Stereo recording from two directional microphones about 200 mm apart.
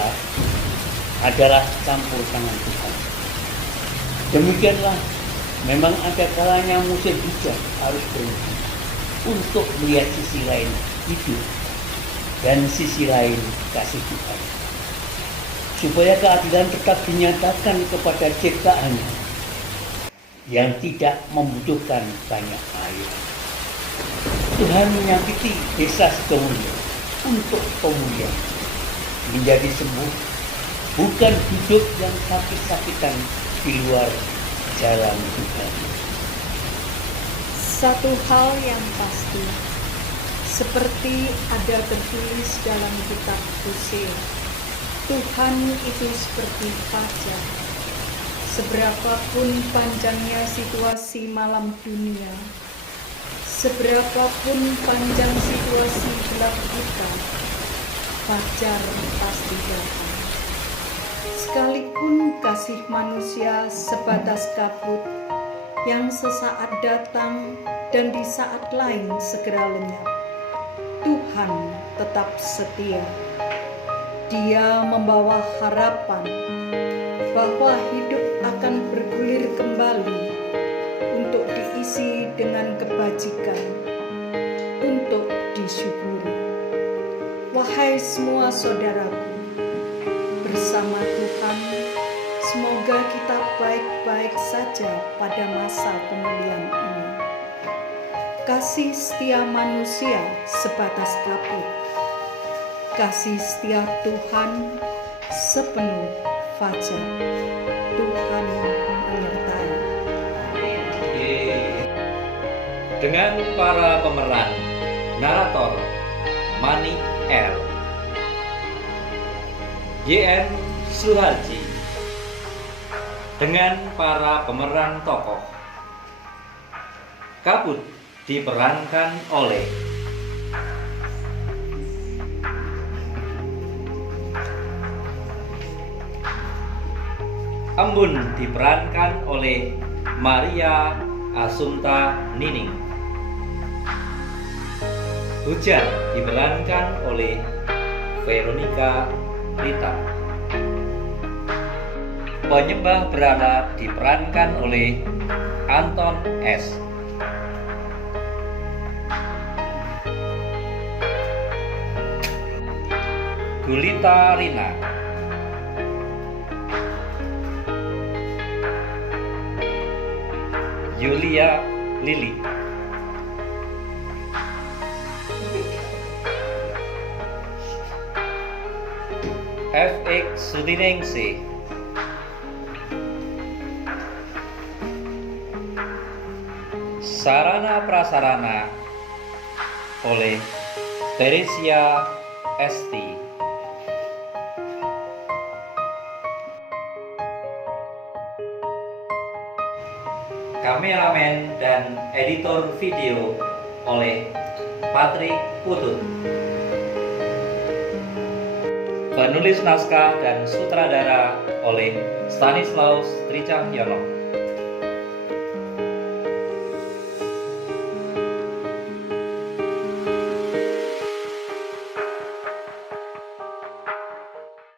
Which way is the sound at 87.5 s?
55° left (ahead or behind).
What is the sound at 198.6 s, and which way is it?
Music, centre (ahead or behind).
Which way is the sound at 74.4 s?
55° left (ahead or behind).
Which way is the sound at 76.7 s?
Centre (ahead or behind).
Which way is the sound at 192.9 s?
Centre (ahead or behind).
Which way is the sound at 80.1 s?
Centre (ahead or behind).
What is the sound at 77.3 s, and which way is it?
Music, 55° left (ahead or behind).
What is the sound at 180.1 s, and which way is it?
Speech, 50° right (ahead or behind).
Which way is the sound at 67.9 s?
55° left (ahead or behind).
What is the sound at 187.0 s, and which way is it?
Speech, 45° right (ahead or behind).